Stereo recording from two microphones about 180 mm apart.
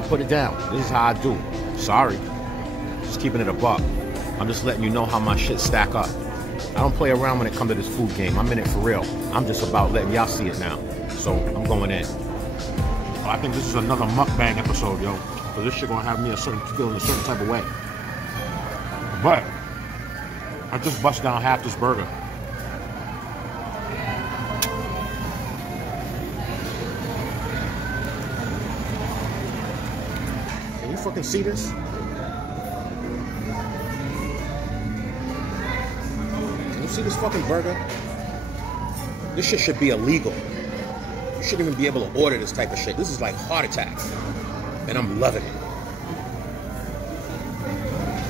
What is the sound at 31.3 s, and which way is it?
Speech, 20° right (ahead or behind).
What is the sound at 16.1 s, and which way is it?
Speech, 20° right (ahead or behind).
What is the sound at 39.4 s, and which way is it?
Speech, 15° right (ahead or behind).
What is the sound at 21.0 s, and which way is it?
Speech, 10° right (ahead or behind).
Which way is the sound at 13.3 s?
5° right (ahead or behind).